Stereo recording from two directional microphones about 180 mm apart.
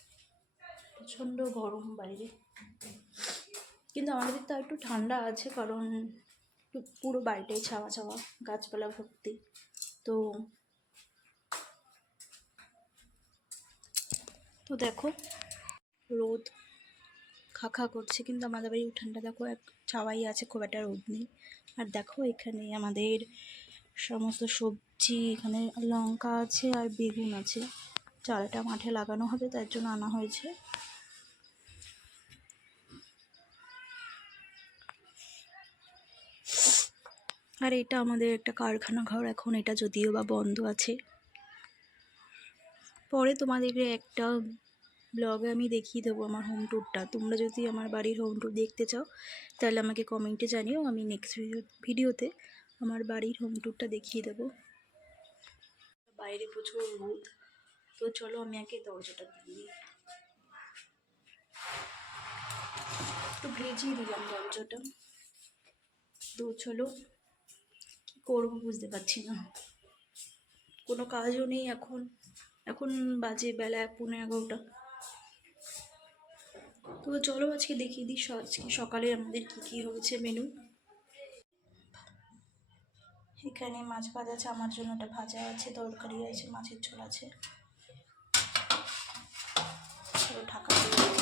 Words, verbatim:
প্রচণ্ড গরম বাইরে, কিন্তু আমাদের তো একটু ঠান্ডা আছে, কারণ পুরো বাড়িটাই ছাওয়া ছাওয়া, গাছপালা ভর্তি। তো তো দেখো রোদ খাখা করছে, কিন্তু আমাদের বাড়ির উঠানটা দেখো এক ছাওয়াই আছে, খুব একটা রোদ নেই। আর দেখো এখানে আমাদের সমস্ত সবজি, এখানে লঙ্কা আছে আর বেগুন আছে। চালটা মাঠে লাগানো হবে, তার জন্য আনা হয়েছে। আর এটা আমাদের একটা কারখানা ঘর, এখন এটা যদিও বা বন্ধ আছে। পরে তোমাদেরকে একটা ব্লগে আমি দেখিয়ে দেবো আমার হোম ট্যুরটা। তোমরা যদি আমার বাড়ির হোম ট্যুর দেখতে চাও তাহলে আমাকে কমেন্টে জানিও, আমি নেক্সট ভিডিওতে আমার বাড়ির হোম ট্যুরটা দেখিয়ে দেবো। বাইরে প্রচুর রোদ, তো চলো আমি আগে দরজাটা দিয়ে একটু ভেজিয়ে দিলাম দরজাটা। তো চলো কী করবো বুঝতে পারছি না, কোনো কাজও নেই এখন। এখন বাজে বেলা পনেরো এগারোটা। তো চলো আজকে দেখিয়ে দিই আজকে সকালে আমাদের কী কী হয়েছে মেনু। এখানে মাছ ভাজা আছে, আমার জন্য ওটা ভাজা আছে, তরকারি আছে, মাছের ঝোল আছে। চলো ঢাকা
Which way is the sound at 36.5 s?
20° right (ahead or behind).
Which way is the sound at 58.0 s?
5° right (ahead or behind).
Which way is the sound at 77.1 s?
5° right (ahead or behind).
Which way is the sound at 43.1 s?
Centre (ahead or behind).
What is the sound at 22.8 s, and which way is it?
Speech, 10° right (ahead or behind).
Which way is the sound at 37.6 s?
5° right (ahead or behind).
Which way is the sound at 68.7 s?
5° right (ahead or behind).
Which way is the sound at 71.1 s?
10° right (ahead or behind).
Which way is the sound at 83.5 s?
5° right (ahead or behind).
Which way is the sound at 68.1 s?
5° right (ahead or behind).